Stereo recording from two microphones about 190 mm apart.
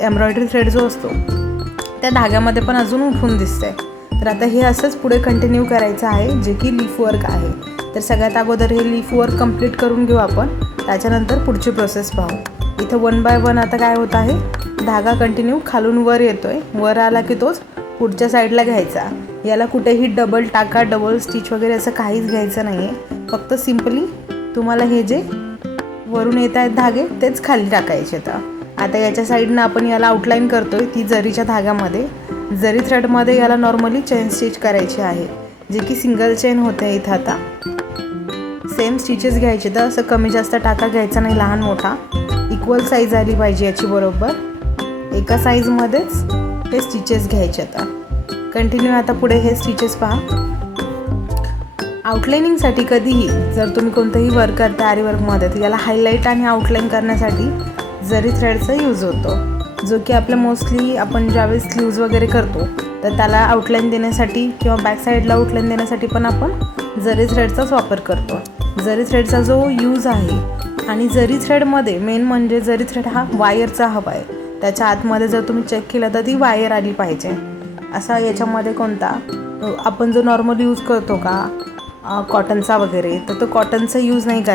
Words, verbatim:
Embroidery thread जो असतो त्या धाग्यामध्ये पण अजून उठून दिसतंय. तर आता हे असंच पुढे कंटिन्यू करायचं आहे, जे की लीफ वर्क आहे. तर सगळ्यात अगोदर हे लीफ वर्क कंप्लीट करून घेऊ आपण, त्याच्यानंतर पुढची प्रोसेस पाहू. इथं वन बाय वन आता काय होत आहे, धागा कंटिन्यू खालून वर येतोय. वर आला की तोच पुढच्या साईडला घ्यायचा. याला कुठेही डबल टाका, डबल स्टिच वगैरे असं काहीच घ्यायचं नाही आहे. फक्त सिम्पली तुम्हाला हे जे वरून येत आहेत धागे तेच खाली टाकायचे. तर आता याच्या साईडनं आपण याला आउटलाईन करतो आहे, ती जरीच्या धाग्यामध्ये. जरी थ्रेडमध्ये याला नॉर्मली चेन स्टिच करायची आहे, जे की सिंगल चेन होते. इथं आता सेम स्टिचेस घ्यायचे, तर असं कमी जास्त टाका घ्यायचा नाही, लहान मोठा इक्वल साईज आली पाहिजे याची बरोबर. एका साईजमध्येच हे स्टिचेस घ्यायचे. आता कंटिन्यू आता पुढे हे स्टिचेस पहा. आउटलाइनिंगसाठी कधीही जर तुम्ही कोणतंही वर्क करता आरी वर्कमध्ये, तर याला हायलाईट आणि आउटलाईन करण्यासाठी जरी थ्रेडचा यूज होतो, जो की आपल्या मोस्टली आपण ज्यावेळेस स्लीव्ज वगैरे करतो तर त्याला आउटलाईन देण्यासाठी किंवा बॅक साईडला आउटलाईन देण्यासाठी पण आपण जरी थ्रेडचाच वापर करतो. जरी थ्रेडचा जो यूज आहे, आणि जरी थ्रेडमध्ये मेन म्हणजे जरी थ्रेड हा वायरचा हवा आहे. त्याच्या आतमध्ये जर तुम्ही चेक केलं तर ती वायर आली पाहिजे. असा याच्यामध्ये कोणता आपण जो नॉर्मल यूज करतो का कॉटनचा वगैरे, तर तो कॉटनचा यूज नाही करायचा.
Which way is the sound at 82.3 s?
5° left (ahead or behind).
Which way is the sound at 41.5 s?
Centre (ahead or behind).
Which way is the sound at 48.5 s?
15° left (ahead or behind).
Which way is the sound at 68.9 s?
15° left (ahead or behind).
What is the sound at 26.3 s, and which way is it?
A woman's voice, 15° left (ahead or behind).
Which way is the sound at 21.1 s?
15° left (ahead or behind).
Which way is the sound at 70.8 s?
10° left (ahead or behind).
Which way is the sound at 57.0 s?
Centre (ahead or behind).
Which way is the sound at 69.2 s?
Centre (ahead or behind).